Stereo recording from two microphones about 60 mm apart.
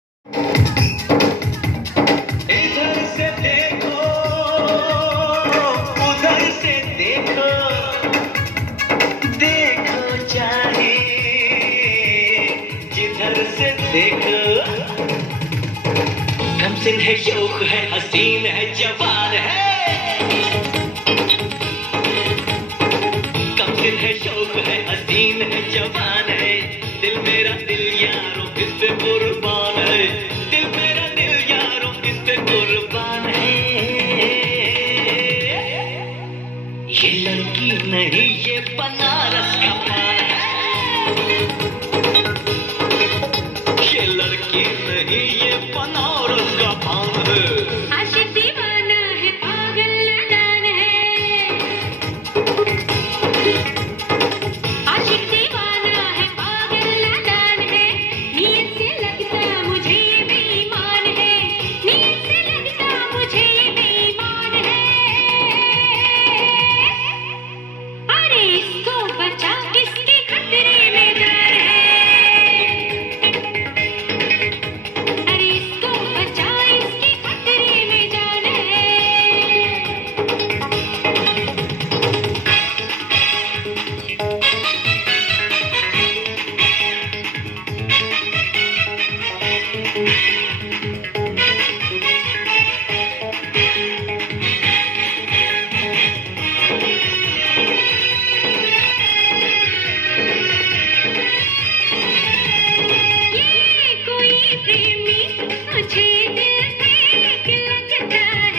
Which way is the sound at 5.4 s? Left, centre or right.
Left.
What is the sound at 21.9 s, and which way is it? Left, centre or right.
Music, left.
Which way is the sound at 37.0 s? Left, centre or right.
Left.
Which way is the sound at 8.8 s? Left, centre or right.
Left.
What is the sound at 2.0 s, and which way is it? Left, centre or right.
Music, left.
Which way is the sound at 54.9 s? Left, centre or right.
Left.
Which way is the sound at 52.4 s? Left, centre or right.
Left.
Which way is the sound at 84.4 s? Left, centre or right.
Centre.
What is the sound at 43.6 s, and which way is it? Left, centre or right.
Music, left.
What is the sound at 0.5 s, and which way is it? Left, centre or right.
Music, left.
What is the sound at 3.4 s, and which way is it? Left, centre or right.
Music, left.